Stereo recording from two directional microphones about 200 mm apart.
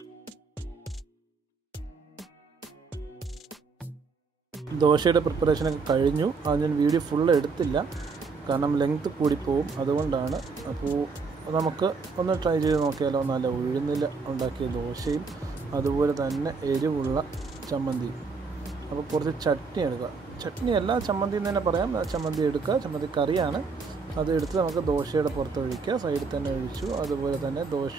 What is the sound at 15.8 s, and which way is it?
Speech, 15° right (ahead or behind).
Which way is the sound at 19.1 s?
20° right (ahead or behind).